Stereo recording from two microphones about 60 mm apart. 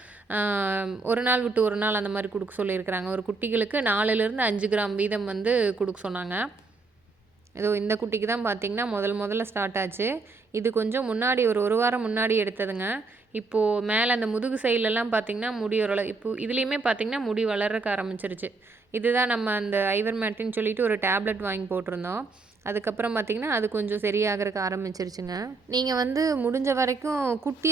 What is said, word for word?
ஒரு நாள் விட்டு ஒரு நாள் அந்த மாதிரி கொடுக்க சொல்லியிருக்கிறாங்க. ஒரு குட்டிகளுக்கு நாலுலேருந்து அஞ்சு கிராம் வீதம் வந்து கொடுக்க சொன்னாங்க. ஏதோ இந்த குட்டிக்கு தான் பார்த்திங்கன்னா முதல் முதல்ல ஸ்டார்ட் ஆச்சு. இது கொஞ்சம் முன்னாடி ஒரு ஒரு வாரம் முன்னாடி எடுத்ததுங்க. இப்போது மேலே அந்த முதுகு சைட்லலாம் பார்த்திங்கன்னா முடி ஓரளவு இப்போ இதுலேயுமே பார்த்திங்கன்னா முடி வளர்றக்க ஆரம்பிச்சிருச்சு. இதுதான் நம்ம அந்த ஐவர்மேக்டின்னு சொல்லிட்டு ஒரு டேப்லெட் வாங்கி போட்டிருந்தோம். அதுக்கப்புறம் பார்த்திங்கன்னா அது கொஞ்சம் சரியாகிறதுக்கு ஆரம்பிச்சிருச்சுங்க. நீங்கள் வந்து முடிஞ்ச வரைக்கும் குட்டி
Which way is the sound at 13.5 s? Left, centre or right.
Centre.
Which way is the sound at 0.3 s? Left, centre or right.
Right.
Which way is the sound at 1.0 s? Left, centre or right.
Right.